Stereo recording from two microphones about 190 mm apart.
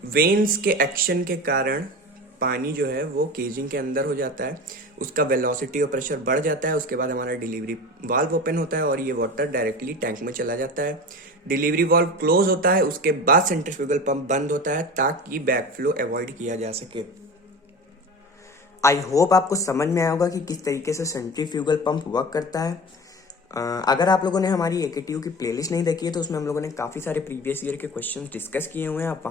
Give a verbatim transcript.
Veins के action के कारण पानी जो है वो केजिंग के अंदर हो जाता है, उसका वेलोसिटी और प्रेशर बढ़ जाता है। उसके बाद हमारा डिलीवरी वाल्व ओपन होता है और ये वाटर डायरेक्टली टैंक में चला जाता है। डिलीवरी वाल्व क्लोज होता है, उसके बाद सेंट्रीफ्यूगल पंप बंद होता है ताकि बैक फ्लो अवॉइड किया जा सके। आई होप आपको समझ में आया होगा कि किस तरीके से सेंट्रीफ्यूगल पंप वर्क करता है। uh, अगर आप लोगों ने हमारी ए के टी यू की प्लेलिस्ट नहीं देखी है तो उसमें हम लोगों ने काफ़ी सारे प्रीवियस ईयर के क्वेश्चंस डिस्कस किए हुए हैं, आप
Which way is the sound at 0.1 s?
50° right (ahead or behind).